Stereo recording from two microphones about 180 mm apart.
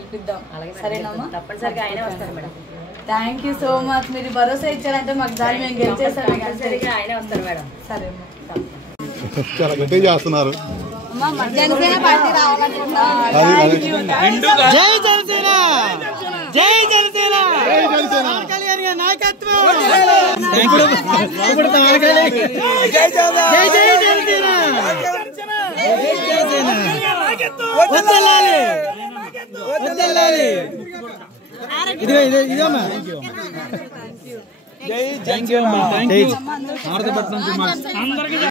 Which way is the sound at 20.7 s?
65° left (ahead or behind).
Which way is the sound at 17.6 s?
50° right (ahead or behind).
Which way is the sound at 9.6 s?
40° right (ahead or behind).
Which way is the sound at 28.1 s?
35° left (ahead or behind).